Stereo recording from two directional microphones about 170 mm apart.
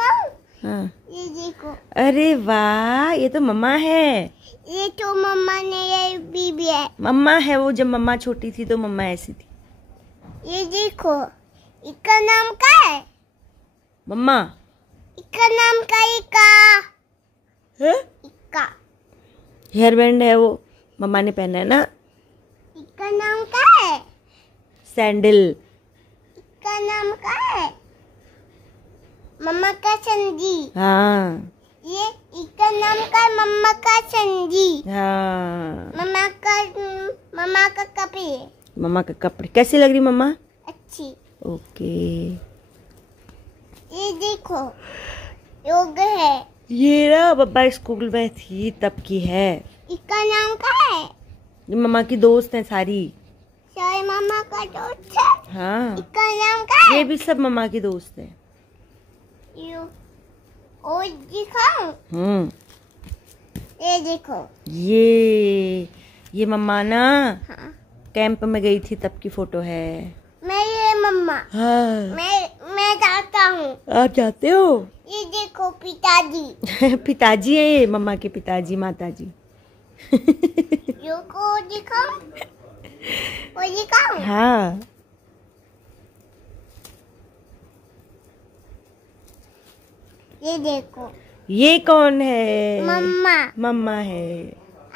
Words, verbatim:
ये देखो। अरे वाह, ये तो मम्मा है। ये तो मम्मा ने, ये बीबी है। मम्मा है वो, जब मम्मा छोटी थी तो मम्मा ऐसी थी। ये देखो, इसका नाम क्या है? मम्मा। इसका नाम क्या है? है? इसका हेयर बैंड है, वो मम्मा ने पहना है ना। इसका नाम क्या है? सैंडल। इसका नाम क्या है? मम्मा का संजी। हाँ। ये इसका नाम का मम्मा का संजी। हाँ। मम्मा का मम्मा का कपड़े। मम्मा का कपड़े कैसी लग रही मम्मा? अच्छी। ओके। ये देखो, योग है। ये ना बब्बा स्कूल में थी तब की है। इसका नाम क्या है? ये मम्मा की दोस्त है सारी। सारी मम्मा का दोस्त है। हाँ। इसका नाम क्या है? ये भी सब मम्मा की दोस्त है। और दिखाऊं? हम्म। ये देखो। ये ये मम्मा ना हाँ। कैंप में गई थी तब की फोटो है। मैं ये मम्मा। हाँ। मैं मैं जाता हूँ। आप जाते हो? ये देखो पिताजी। पिताजी है ये, मम्मा के पिताजी, माताजी। यो को दिखाऊं? वो दिखाऊं? हाँ। ये देखो। ये कौन है? मम्मा। मम्मा है।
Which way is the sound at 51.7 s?
10° left (ahead or behind).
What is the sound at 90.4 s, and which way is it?
A child's voice, 10° left (ahead or behind).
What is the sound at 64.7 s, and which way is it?
Speech, 15° right (ahead or behind).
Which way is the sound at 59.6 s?
10° left (ahead or behind).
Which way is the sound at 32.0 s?
10° left (ahead or behind).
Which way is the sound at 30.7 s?
20° left (ahead or behind).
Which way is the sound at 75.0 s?
Centre (ahead or behind).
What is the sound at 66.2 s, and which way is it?
Speech, 5° left (ahead or behind).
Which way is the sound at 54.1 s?
5° left (ahead or behind).